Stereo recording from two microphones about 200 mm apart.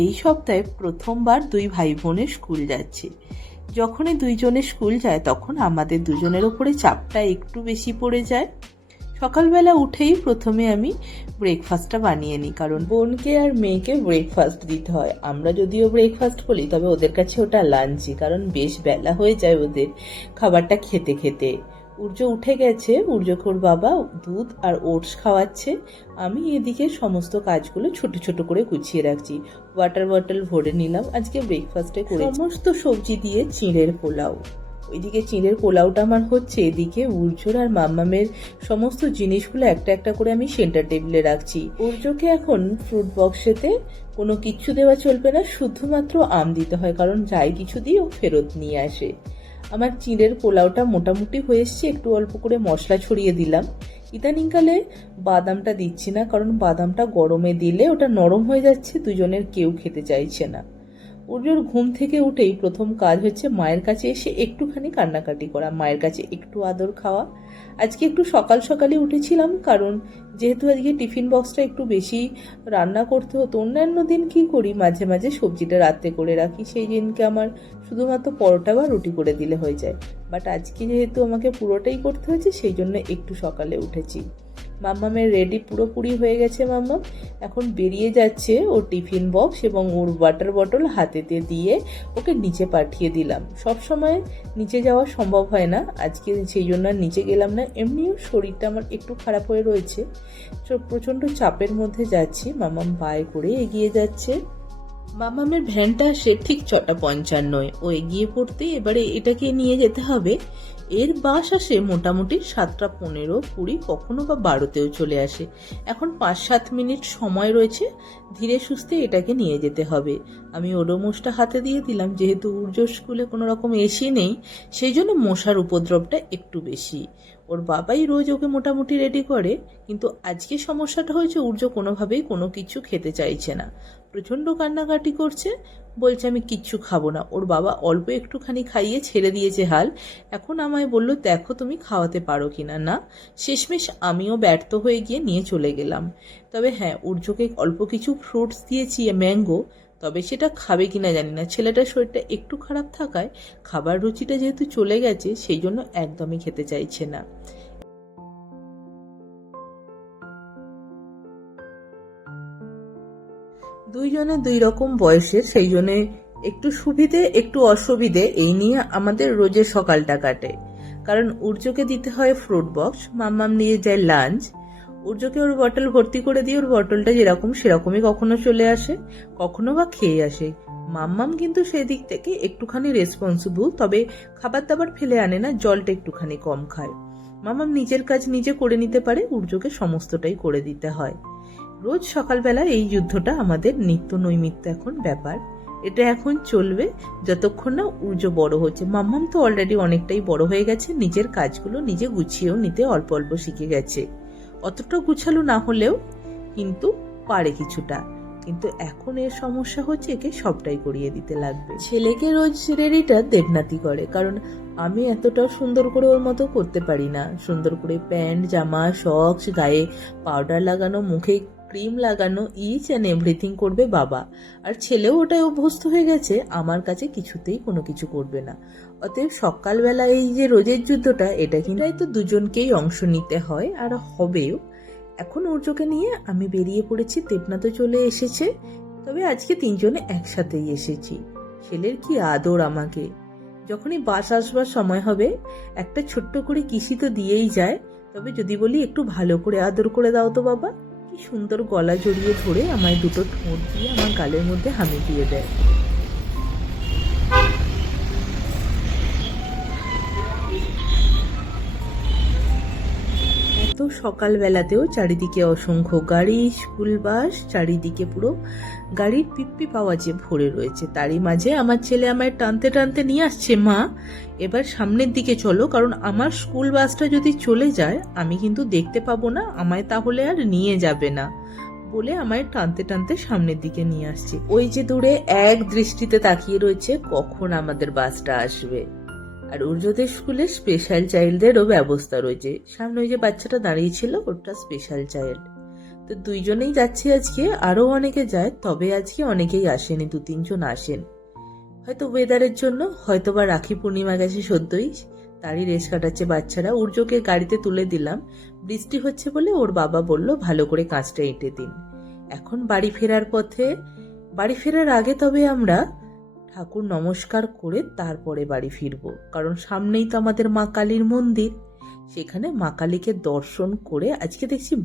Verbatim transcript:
এই সপ্তাহে প্রথমবার দুই ভাই বোনের স্কুল যাচ্ছে। যখনই দুইজনে স্কুল যায় তখন আমাদের দুজনের ওপরে চাপটা একটু বেশি পড়ে যায়। সকালবেলা উঠেই প্রথমে আমি ব্রেকফাস্টটা বানিয়ে নিই, কারণ বোনকে আর মেয়েকে ব্রেকফাস্ট দিতে হয়। আমরা যদিও ব্রেকফাস্ট বলি, তবে ওদের কাছে ওটা লাঞ্চই, কারণ বেশ বেলা হয়ে যায় ওদের খাবারটা খেতে খেতে। উর্য উঠে গেছে, উর্যকোর বাবা দুধ আর ওটস খাওয়াচ্ছে। আমি এদিকে সমস্ত কাজগুলো ছোট ছোট করে গুছিয়ে রাখছি। ওয়াটার বটল ভরে নিলাম। আজকে ব্রেকফাস্টে করে সমস্ত সবজি দিয়ে চিঁড়ের পোলাও। ওইদিকে চিঁড়ের পোলাওটা আমার হচ্ছে, এদিকে উর্জর আর মাম্মামের সমস্ত জিনিসগুলো একটা একটা করে আমি সেন্টার টেবিলে রাখছি। উর্জকে এখন ফ্রুট বক্সেতে কোনো কিছু দেওয়া চলবে না, শুধুমাত্র আম দিতে হয়, কারণ যাই কিছু দিয়ে ও ফেরত নিয়ে আসে। আমার চিঁড়ের পোলাওটা মোটামুটি হয়ে এসছে, একটু অল্প করে মশলা ছড়িয়ে দিলাম। ইদানিংকালে বাদামটা দিচ্ছি না, কারণ বাদামটা গরমে দিলে ওটা নরম হয়ে যাচ্ছে, দুজনের কেউ খেতে চাইছে না। উর্জর ঘুম থেকে উঠেই প্রথম কাজ হচ্ছে মায়ের কাছে এসে একটুখানি কান্নাকাটি করা, মায়ের কাছে একটু আদর খাওয়া। আজকে একটু সকাল সকালে উঠেছিলাম, কারণ যেহেতু আজকে টিফিন বক্সটা একটু বেশি রান্না করতে হতো। অন্যান্য দিন কি করি, মাঝে মাঝে সবজিটা রাতে করে রাখি, সেই দিনকে আমার শুধুমাত্র পরোটা বা রুটি করে দিলে হয়ে যায়। বাট আজকে যেহেতু আমাকে পুরোটাই করতে হয়েছে, সেই জন্য একটু সকালে উঠেছি। মাম্মামের রেডি পুরোপুরি হয়ে গেছে। মাম্মাম এখন বেরিয়ে যাচ্ছে ওর টিফিন বক্স এবং ওর ওয়াটার বটল হাতেতে দিয়ে ওকে নিচে পাঠিয়ে দিলাম। সব সময় নিচে যাওয়া সম্ভব হয় না, আজকে সেই জন্য নিচে গেলাম না। এমনিও শরীরটা আমার একটু খারাপ হয়ে রয়েছে, প্রচণ্ড চাপের মধ্যে যাচ্ছি। মাম্মাম বায় করে এগিয়ে যাচ্ছে। মাম্মামের ভ্যানটা আসে ঠিক ছটা পঞ্চান্নয়। ও এগিয়ে পড়তে এবারে এটাকে নিয়ে যেতে হবে। এর বাস আসে মোটামুটি সাতটা পনেরো কুড়ি, কখনো বা বারোতেও চলে আসে। এখন পাঁচ সাত মিনিট সময় রয়েছে, ধীরে সুস্থে এটাকে নিয়ে যেতে হবে। আমি ওডোমোসটা হাতে দিয়ে দিলাম, যেহেতু উর্জর স্কুলে কোনো রকম এসি নেই, সেই জন্য মশার উপদ্রবটা একটু বেশি। ওর বাবাই রোজ ওকে মোটামুটি রেডি করে, কিন্তু আজকে সমস্যাটা হয়েছে উর্জ কোনোভাবেই কোনো কিছু খেতে চাইছে না, প্রচণ্ড কান্নাকাটি করছে, বলছে আমি কিচ্ছু খাবো না। ওর বাবা অল্প একটুখানি খাইয়ে ছেড়ে দিয়েছে হাল। এখন আমায় বললো দেখো তুমি খাওয়াতে পারো কিনা। না, শেষমেশ আমিও ব্যর্থ হয়ে গিয়ে নিয়ে চলে গেলাম। তবে হ্যাঁ, উর্জকে অল্প কিছু ফ্রুটস দিয়েছি, ম্যাঙ্গো, তবে সেটা খাবে কিনা জানি না। ছেলেটার শরীরটা একটু খারাপ থাকায় খাবার রুচিটা যেহেতু চলে গেছে, সেই জন্য একদমই খেতে চাইছে না। দুইজনে দুই রকম বয়সের, সেই জন্য একটু সুবিধে একটু অসুবিধে এই নিয়ে আমাদের রোজের সকালটা কাটে। কারণ উর্জকে দিতে হয় ফ্রুট বক্স, মাম্মাম নিয়ে যায় লাঞ্চ। উর্জকে ওর বটল ভর্তি করে দিয়ে ওর বটলটা যেরকম সেরকমই কখনো চলে আসে, কখনো বা খেয়ে আসে। মাম্মাম কিন্তু সেই দিক থেকে একটুখানি রেসপন্সিবল, তবে খাবার দাবার ফেলে আনে না, জলটা একটুখানি কম খায়। মাম্মাম নিজের কাজ নিজে করে নিতে পারে, উর্জকে সমস্তটাই করে দিতে হয়। রোজ সকালবেলা এই যুদ্ধটা আমাদের নিত্য নৈমিত্য এখন ব্যাপার। এটা এখন চলবে যতক্ষণ না উর্জ বড় হচ্ছে। মাম্মাম তো অলরেডি অনেকটাই বড় হয়ে গেছে, নিজের কাজগুলো নিজে গুছিয়েও নিতে অল্প অল্প শিখে গেছে। অতটা গুছালো না হলেও কিন্তু পারে কিছুটা। কিন্তু এখন এর সমস্যা হচ্ছে একে সবটাই করিয়ে দিতে লাগবে। ছেলেকে রোজ রেডিটা দেবনাতি করে, কারণ আমি এতটাও সুন্দর করে ওর মতো করতে পারি না। সুন্দর করে প্যান্ট, জামা, সক্স, গায়ে পাউডার লাগানো, মুখে ক্রিম লাগানো, ইচ অ্যান্ড এভরিথিং করবে বাবা। আর ছেলেও ওটাই অভ্যস্ত হয়ে গেছে, আমার কাছে কিছুতেই কোনো কিছু করবে না। অতএব সকালবেলা এই যে রোজের যুদ্ধটা, এটা কিন্তু তো দুজনকেই অংশ নিতে হয় আর হবেও। এখন উর্জকে নিয়ে আমি বেরিয়ে পড়েছি, দেবনা তো চলে এসেছে, তবে আজকে তিনজনে একসাথেই এসেছি। ছেলের কি আদর আমাকে। যখনই বাস আসবার সময় হবে একটা ছোট্ট করে কিসি তো দিয়েই যায়, তবে যদি বলি একটু ভালো করে আদর করে দাও তো বাবা, কি সুন্দর গলা জড়িয়ে ধরে আমায় দুটো ঠোঁট দিয়ে আমার গালের মধ্যে হামি দিয়ে দেয়। এত সকালবেলাতেও চারিদিকে অসংখ্য গাড়ি, স্কুল বাস, চারিদিকে পুরো গাড়ির পিপ্পি পাওয়া যে ভরে রয়েছে। তারই মাঝে আমার ছেলে আমায় টানতে টানতে নিয়ে আসছে, মা এবার সামনের দিকে চলো, কারণ আমার স্কুল বাসটা যদি চলে যায় আমি কিন্তু দেখতে পাবো না, আমায় তাহলে আর নিয়ে যাবে না বলে আমায় টানতে টানতে সামনের দিকে নিয়ে আসছে। ওই যে দূরে এক দৃষ্টিতে তাকিয়ে রয়েছে কখন আমাদের বাসটা আসবে। আর উর্জদের স্কুলে স্পেশাল চাইল্ডদেরও ব্যবস্থা রয়েছে। সামনে ওই যে বাচ্চাটা দাঁড়িয়ে ছিল ওটা স্পেশাল চাইল্ড। তো দুইজনেই যাচ্ছি আজকে, আরো অনেকে যায়, তবে আজকে অনেকেই আসেনি, দু তিনজন আসেন। হয়তো ওয়েদারের জন্য, হয়তো বা রাখি পূর্ণিমা গেছে সদ্যই, তারই রেস কাটাচ্ছে বাচ্চারা। উর্জকে গাড়িতে তুলে দিলাম, বৃষ্টি হচ্ছে বলে ওর বাবা বলল ভালো করে কাঁচটা এঁটে দিন। এখন বাড়ি ফেরার পথে, বাড়ি ফেরার আগে তবে আমরা ঠাকুর নমস্কার করে তারপরে বাড়ি ফিরবো, কারণ সামনেই তো আমাদের মা কালীর মন্দির। সেখানে মা কালীকে দর্শন করে আজকে দেখছি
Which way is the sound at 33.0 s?
10° left (ahead or behind).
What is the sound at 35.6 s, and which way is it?
Speech, centre (ahead or behind).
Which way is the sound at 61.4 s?
Centre (ahead or behind).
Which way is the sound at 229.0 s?
15° left (ahead or behind).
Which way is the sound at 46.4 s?
5° left (ahead or behind).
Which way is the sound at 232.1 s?
20° left (ahead or behind).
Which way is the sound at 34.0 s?
Centre (ahead or behind).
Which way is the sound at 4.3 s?
Centre (ahead or behind).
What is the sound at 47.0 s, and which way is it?
A woman's voice, 20° left (ahead or behind).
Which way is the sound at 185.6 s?
10° left (ahead or behind).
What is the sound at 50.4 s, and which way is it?
A woman's voice, centre (ahead or behind).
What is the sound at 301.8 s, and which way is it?
Speech, 15° left (ahead or behind).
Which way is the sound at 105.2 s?
25° left (ahead or behind).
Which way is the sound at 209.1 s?
5° left (ahead or behind).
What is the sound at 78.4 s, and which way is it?
Speech, centre (ahead or behind).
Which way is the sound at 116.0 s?
20° left (ahead or behind).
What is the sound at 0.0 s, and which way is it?
A woman's voice, centre (ahead or behind).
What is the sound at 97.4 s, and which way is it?
Speech, centre (ahead or behind).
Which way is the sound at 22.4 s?
Centre (ahead or behind).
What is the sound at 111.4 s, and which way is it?
Speech, 20° left (ahead or behind).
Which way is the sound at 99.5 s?
10° left (ahead or behind).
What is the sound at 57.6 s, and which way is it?
A woman's voice, centre (ahead or behind).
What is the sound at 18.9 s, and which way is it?
Speech, 25° left (ahead or behind).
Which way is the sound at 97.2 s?
20° left (ahead or behind).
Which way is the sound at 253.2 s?
10° left (ahead or behind).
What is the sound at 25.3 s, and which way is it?
Speech, centre (ahead or behind).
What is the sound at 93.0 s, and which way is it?
Speech, centre (ahead or behind).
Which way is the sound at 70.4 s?
Centre (ahead or behind).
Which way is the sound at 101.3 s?
5° left (ahead or behind).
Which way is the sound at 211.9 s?
25° left (ahead or behind).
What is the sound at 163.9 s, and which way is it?
Speech, 15° left (ahead or behind).